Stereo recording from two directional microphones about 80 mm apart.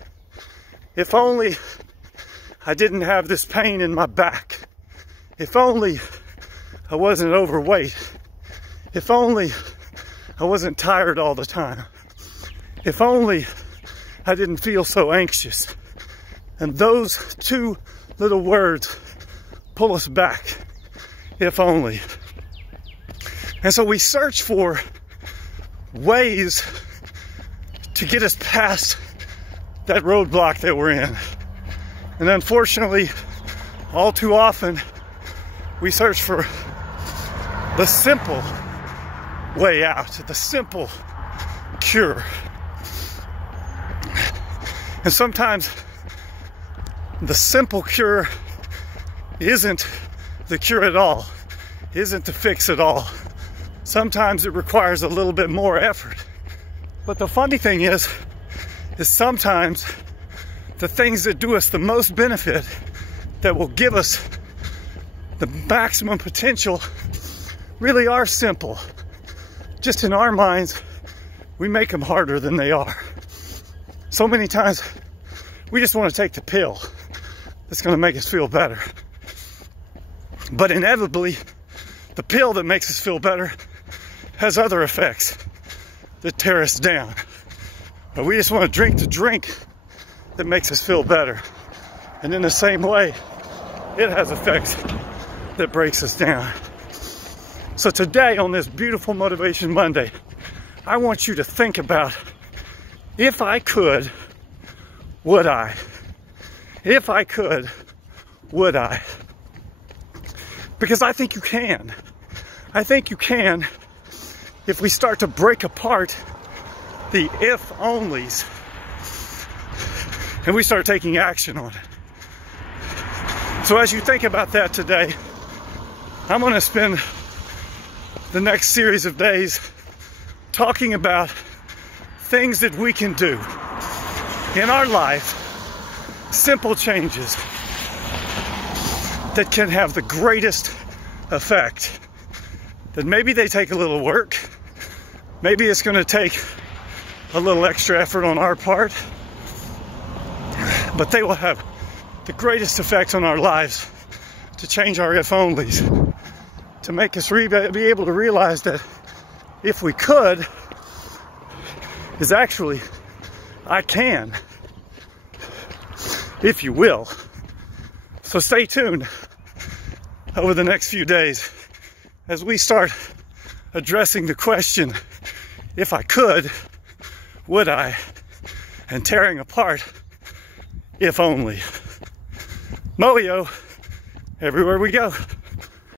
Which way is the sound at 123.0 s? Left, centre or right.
Left.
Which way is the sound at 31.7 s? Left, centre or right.
Right.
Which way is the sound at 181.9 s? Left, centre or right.
Right.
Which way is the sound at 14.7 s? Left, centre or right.
Right.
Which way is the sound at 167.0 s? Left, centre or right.
Right.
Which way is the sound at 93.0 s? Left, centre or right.
Right.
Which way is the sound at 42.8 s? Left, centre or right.
Right.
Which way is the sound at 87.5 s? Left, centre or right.
Right.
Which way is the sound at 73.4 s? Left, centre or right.
Right.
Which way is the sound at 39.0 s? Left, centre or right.
Left.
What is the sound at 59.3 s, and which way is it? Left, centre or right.
Speech, right.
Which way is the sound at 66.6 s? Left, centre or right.
Right.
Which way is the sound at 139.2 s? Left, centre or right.
Right.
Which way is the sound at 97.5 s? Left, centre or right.
Right.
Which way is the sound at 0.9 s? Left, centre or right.
Right.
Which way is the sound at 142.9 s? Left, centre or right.
Right.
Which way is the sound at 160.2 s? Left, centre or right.
Right.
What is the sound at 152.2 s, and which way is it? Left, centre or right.
Speech, right.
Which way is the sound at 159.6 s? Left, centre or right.
Right.